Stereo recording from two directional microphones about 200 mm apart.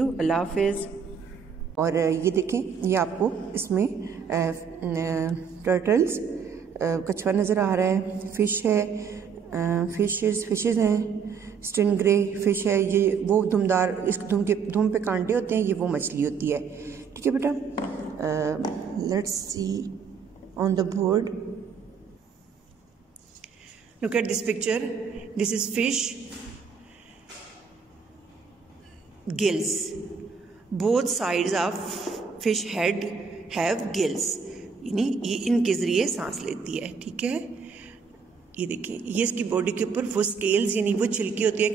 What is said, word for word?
अल्लाह हाफ़िज़। और ये देखें, ये आपको इसमें टर्टल्स कछुआ नज़र आ रहा है, फ़िश है, फिशेस फिशेस हैं, स्टिंग्रे फिश है, ये वो धुमदार, इस धुम के धुम पे कांटे होते हैं, ये वो मछली होती है। ठीक है बेटा, let's see on the board, look at this picture, this is fish gills, both sides of fish head have gills, यानी ये इनके ज़रिए सांस लेती है। ठीक है, ये देखिए, ये इसकी बॉडी के ऊपर वो स्केल्स यानी वो छिलके होती है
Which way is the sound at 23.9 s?
5° right (ahead or behind).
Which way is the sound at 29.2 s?
Centre (ahead or behind).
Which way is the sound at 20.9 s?
15° right (ahead or behind).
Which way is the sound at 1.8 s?
15° right (ahead or behind).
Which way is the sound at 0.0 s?
Centre (ahead or behind).